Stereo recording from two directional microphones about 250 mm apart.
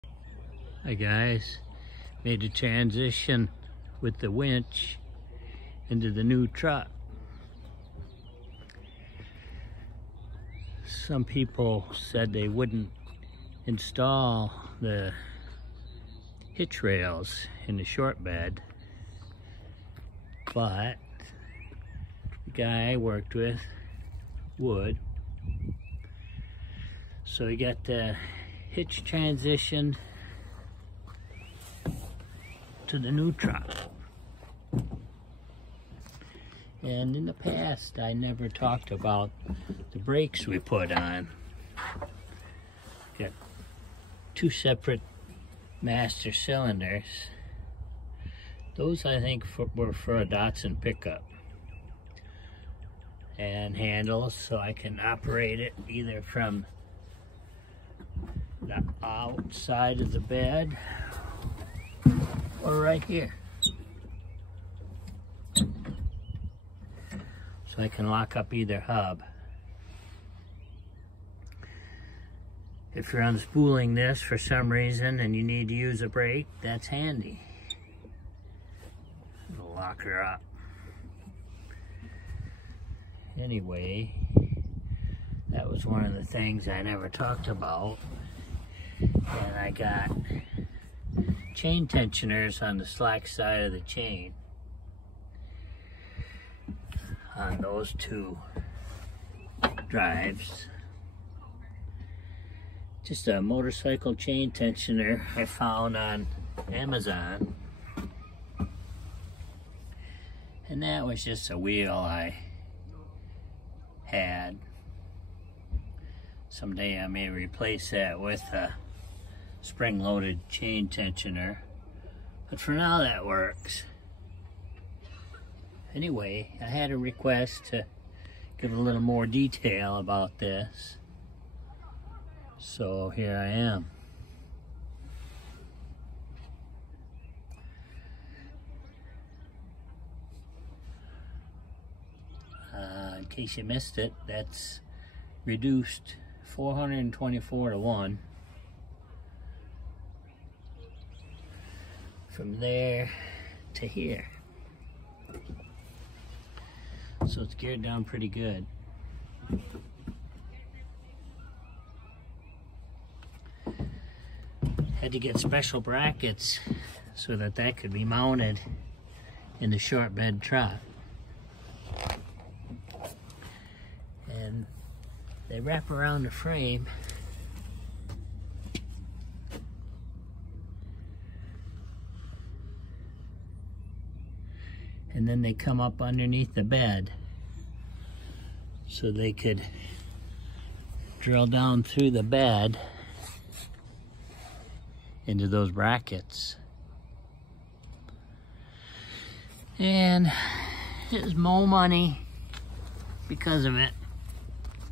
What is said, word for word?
Hi guys, made a transition with the winch into the new truck. Some people said they wouldn't install the hitch rails in the short bed, but the guy I worked with would. So we got the hitch transition to the new truck. And in the past, I never talked about the brakes we put on. Got two separate master cylinders. Those I think for, were for a Datsun pickup. And handles so I can operate it either from the outside of the bed or right here. So I can lock up either hub. If you're unspooling this for some reason and you need to use a brake, that's handy. It'll lock her up. Anyway, that was one of the things I never talked about. And I got chain tensioners on the slack side of the chain on those two drives. Just a motorcycle chain tensioner I found on Amazon, and that was just a wheel I had. Someday I may replace that with a spring-loaded chain tensioner, but for now that works. Anyway, I had a request to give a little more detail about this, so here I am. Uh, in case you missed it, that's reduced four hundred twenty-four to one. From there to here. So it's geared down pretty good. Had to get special brackets so that that could be mounted in the short bed truck. And they wrap around the frame and then they come up underneath the bed so they could drill down through the bed into those brackets. And it was more money because of it.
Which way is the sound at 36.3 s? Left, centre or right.
Centre.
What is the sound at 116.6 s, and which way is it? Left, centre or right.
Speech, centre.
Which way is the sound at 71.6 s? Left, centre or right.
Centre.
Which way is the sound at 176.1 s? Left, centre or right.
Centre.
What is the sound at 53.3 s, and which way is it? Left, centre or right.
Speech, centre.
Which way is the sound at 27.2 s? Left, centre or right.
Centre.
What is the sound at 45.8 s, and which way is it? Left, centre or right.
Speech, centre.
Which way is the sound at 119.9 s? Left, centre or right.
Centre.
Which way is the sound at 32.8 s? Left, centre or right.
Centre.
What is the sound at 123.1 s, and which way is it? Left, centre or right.
Speech, centre.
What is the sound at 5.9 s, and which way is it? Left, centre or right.
Speech, centre.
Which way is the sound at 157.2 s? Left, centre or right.
Centre.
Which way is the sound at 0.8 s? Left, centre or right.
Centre.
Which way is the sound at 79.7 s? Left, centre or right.
Centre.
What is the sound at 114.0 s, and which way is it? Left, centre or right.
Speech, centre.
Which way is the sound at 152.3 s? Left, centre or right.
Centre.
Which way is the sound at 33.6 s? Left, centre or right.
Right.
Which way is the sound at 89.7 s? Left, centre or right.
Centre.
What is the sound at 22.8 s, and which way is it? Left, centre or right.
Speech, centre.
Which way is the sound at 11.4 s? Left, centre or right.
Centre.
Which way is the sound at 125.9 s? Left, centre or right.
Centre.